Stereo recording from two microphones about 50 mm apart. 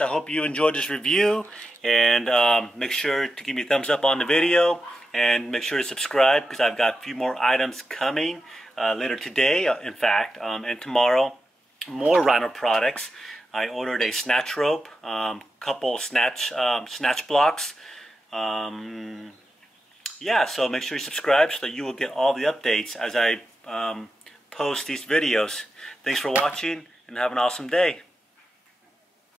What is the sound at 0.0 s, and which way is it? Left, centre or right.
A man's voice, left.